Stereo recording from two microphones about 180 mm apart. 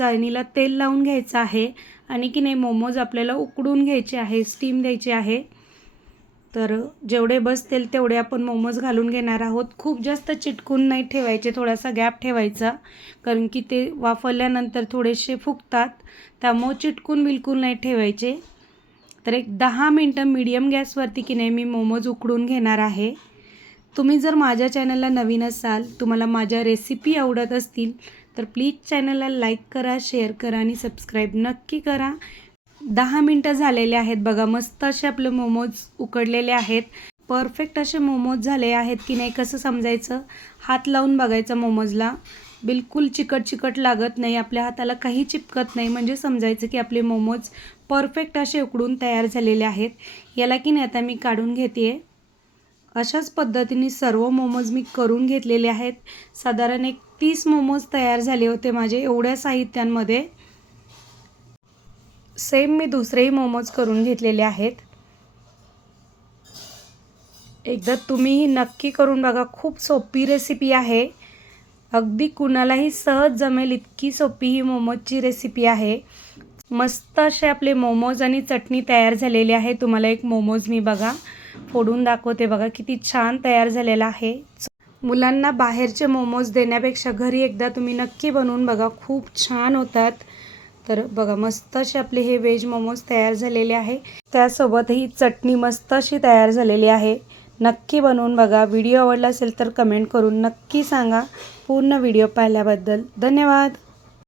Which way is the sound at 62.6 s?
15° right (ahead or behind).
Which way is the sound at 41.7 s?
10° right (ahead or behind).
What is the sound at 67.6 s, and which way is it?
A woman's voice, 15° right (ahead or behind).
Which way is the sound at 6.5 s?
15° right (ahead or behind).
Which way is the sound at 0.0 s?
10° right (ahead or behind).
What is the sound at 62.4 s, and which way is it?
Speech, 15° right (ahead or behind).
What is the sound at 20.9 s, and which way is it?
Speech, 5° right (ahead or behind).